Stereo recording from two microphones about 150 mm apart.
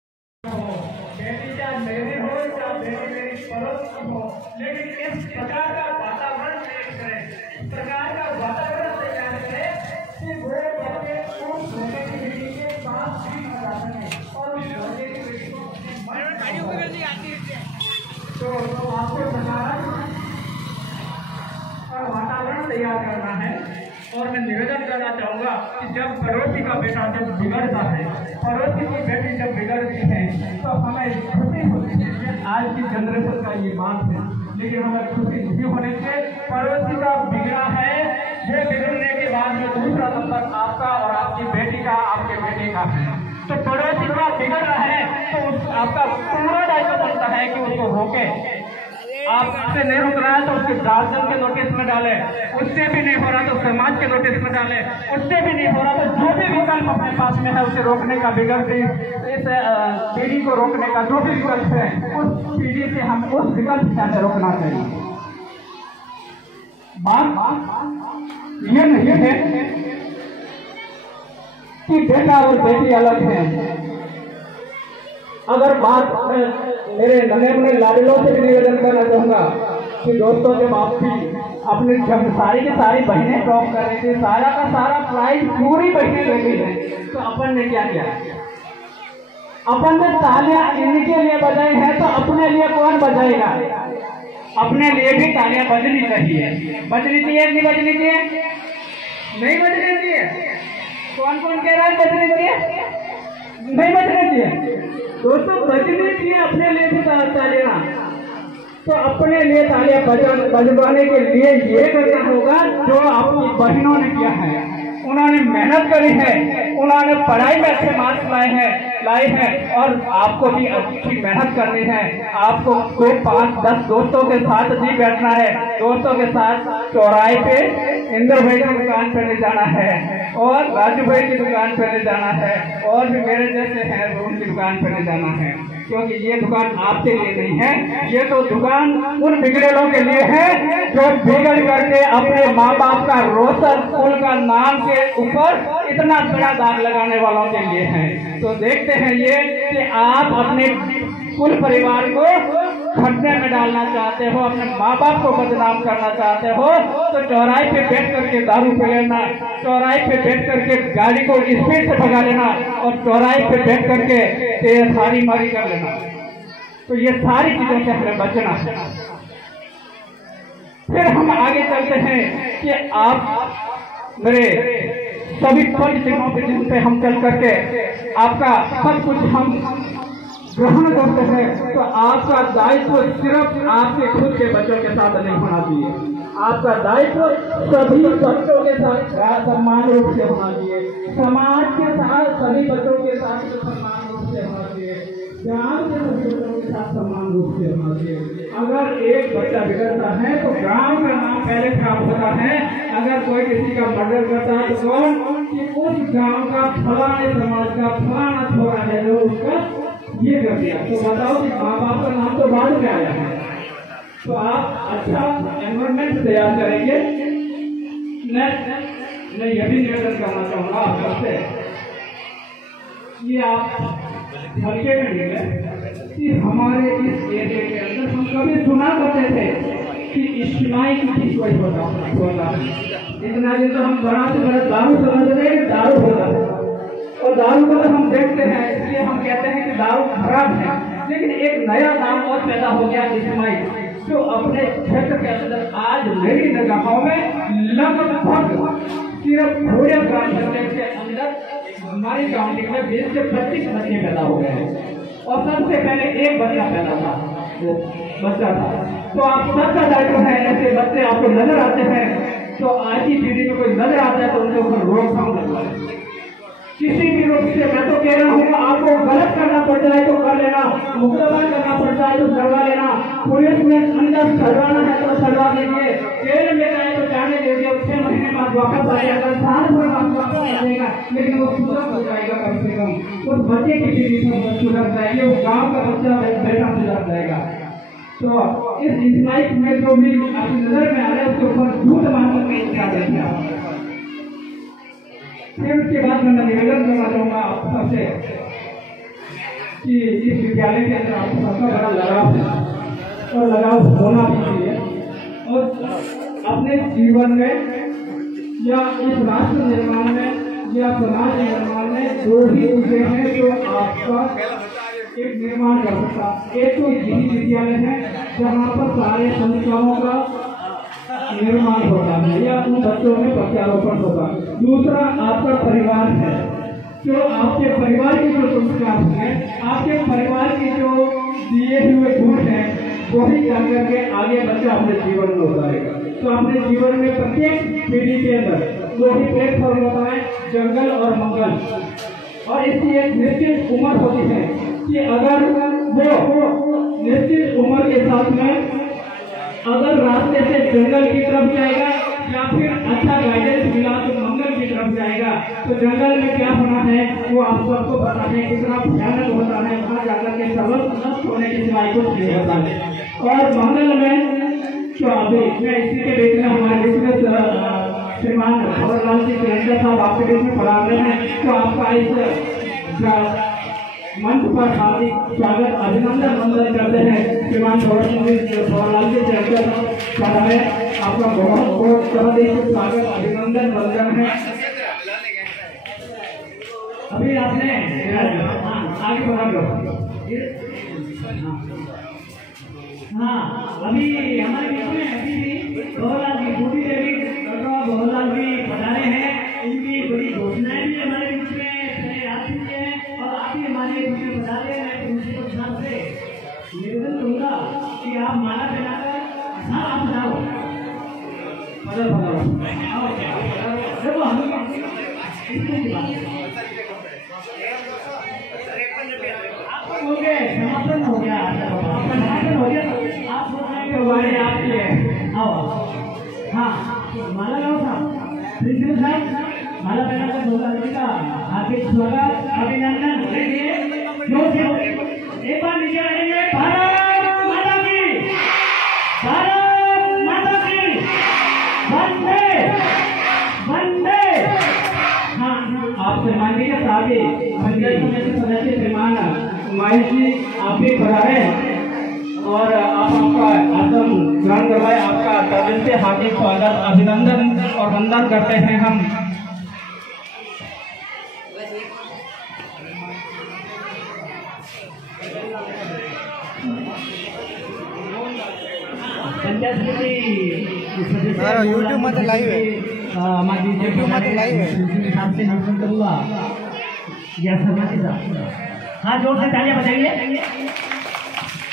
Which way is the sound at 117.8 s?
10° right (ahead or behind).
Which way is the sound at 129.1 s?
35° right (ahead or behind).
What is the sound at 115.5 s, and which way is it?
A man's voice, 10° right (ahead or behind).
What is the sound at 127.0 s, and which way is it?
A man's voice, 20° right (ahead or behind).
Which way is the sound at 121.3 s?
25° right (ahead or behind).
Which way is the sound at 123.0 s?
15° right (ahead or behind).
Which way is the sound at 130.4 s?
20° right (ahead or behind).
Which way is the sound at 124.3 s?
30° right (ahead or behind).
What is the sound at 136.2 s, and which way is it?
A man's voice, 30° right (ahead or behind).